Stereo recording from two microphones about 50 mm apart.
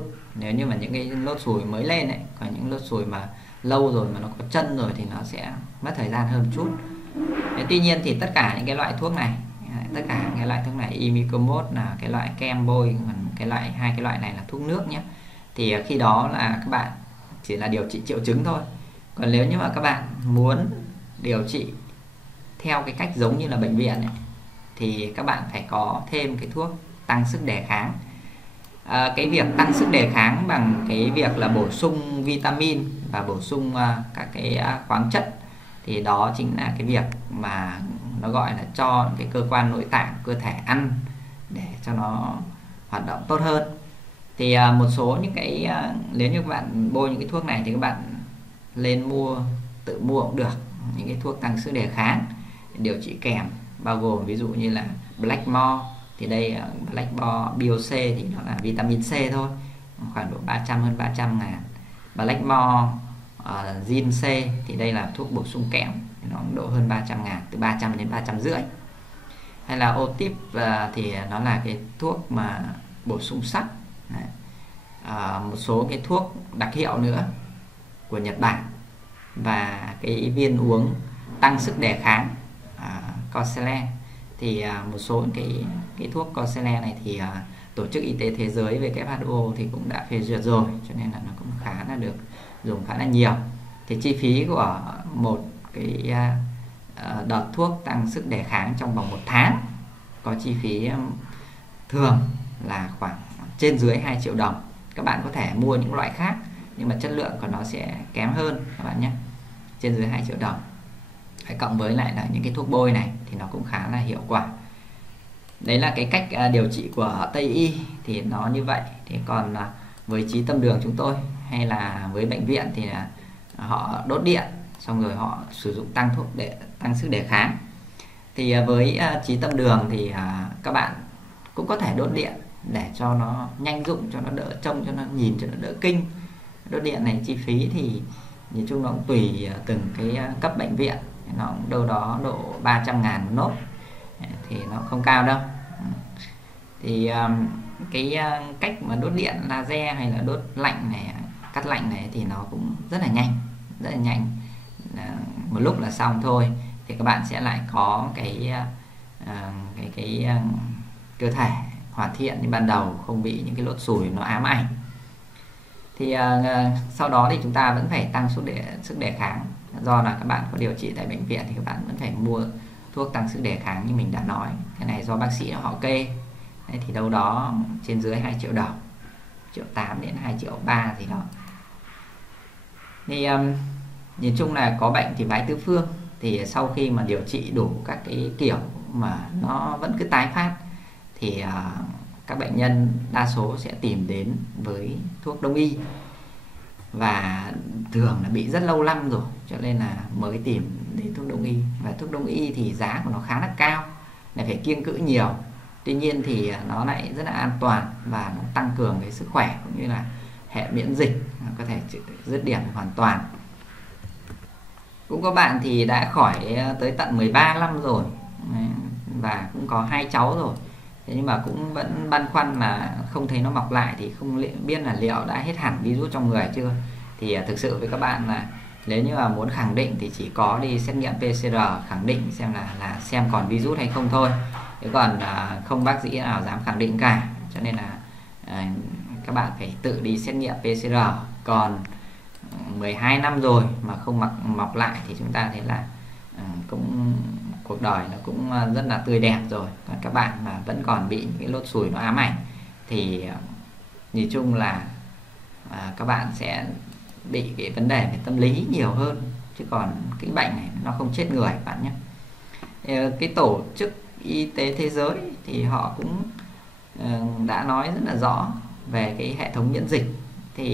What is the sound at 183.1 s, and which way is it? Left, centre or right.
Speech, centre.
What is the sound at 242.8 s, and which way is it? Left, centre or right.
Speech, centre.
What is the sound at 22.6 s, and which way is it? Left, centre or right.
Speech, centre.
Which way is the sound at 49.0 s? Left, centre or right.
Left.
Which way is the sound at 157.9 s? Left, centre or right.
Centre.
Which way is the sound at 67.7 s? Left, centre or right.
Centre.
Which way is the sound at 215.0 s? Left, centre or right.
Centre.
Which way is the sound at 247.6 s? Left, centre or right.
Centre.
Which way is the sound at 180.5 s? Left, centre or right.
Centre.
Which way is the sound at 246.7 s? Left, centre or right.
Left.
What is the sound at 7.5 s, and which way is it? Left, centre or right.
Speech, centre.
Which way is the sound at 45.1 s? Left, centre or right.
Centre.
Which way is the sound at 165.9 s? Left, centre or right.
Centre.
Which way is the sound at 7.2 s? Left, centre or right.
Left.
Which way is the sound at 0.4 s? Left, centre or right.
Centre.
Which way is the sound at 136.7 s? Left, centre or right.
Centre.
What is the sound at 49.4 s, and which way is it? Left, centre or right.
Speech, centre.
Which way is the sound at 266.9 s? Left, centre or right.
Centre.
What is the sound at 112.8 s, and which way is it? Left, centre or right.
Speech, centre.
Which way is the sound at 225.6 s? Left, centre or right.
Centre.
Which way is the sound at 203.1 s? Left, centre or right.
Centre.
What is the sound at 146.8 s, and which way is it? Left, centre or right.
Speech, centre.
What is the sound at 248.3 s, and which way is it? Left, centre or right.
Speech, centre.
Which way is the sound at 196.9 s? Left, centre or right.
Centre.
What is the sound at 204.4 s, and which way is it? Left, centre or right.
A man's voice, centre.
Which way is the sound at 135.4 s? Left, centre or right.
Centre.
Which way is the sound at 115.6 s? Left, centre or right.
Centre.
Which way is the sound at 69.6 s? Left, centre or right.
Centre.